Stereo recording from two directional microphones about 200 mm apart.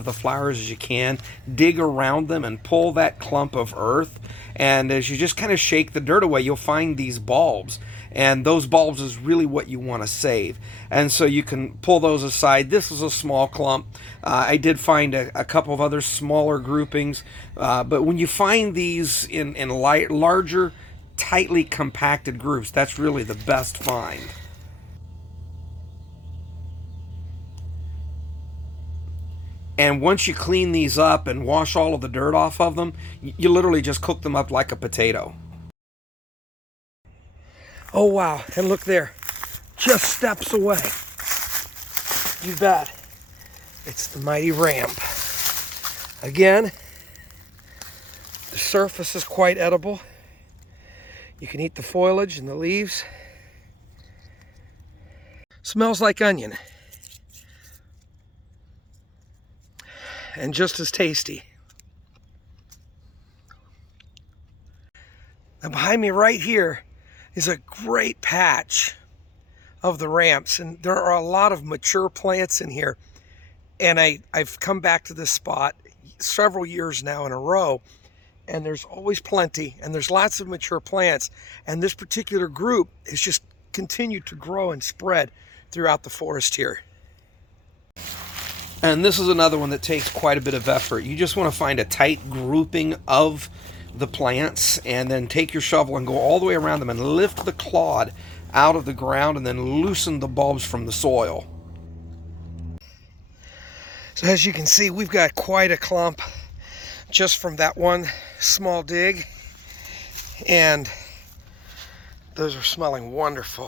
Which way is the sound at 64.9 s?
15° left (ahead or behind).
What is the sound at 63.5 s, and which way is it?
Biting, 5° left (ahead or behind).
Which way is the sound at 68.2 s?
10° left (ahead or behind).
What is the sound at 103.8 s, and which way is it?
Speech, 15° right (ahead or behind).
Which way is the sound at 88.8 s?
10° left (ahead or behind).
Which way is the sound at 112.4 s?
10° right (ahead or behind).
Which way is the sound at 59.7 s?
Centre (ahead or behind).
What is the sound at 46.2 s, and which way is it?
Speech, centre (ahead or behind).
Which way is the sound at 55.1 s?
Centre (ahead or behind).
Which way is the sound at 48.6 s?
10° right (ahead or behind).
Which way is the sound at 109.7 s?
25° right (ahead or behind).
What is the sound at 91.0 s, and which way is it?
Speech, centre (ahead or behind).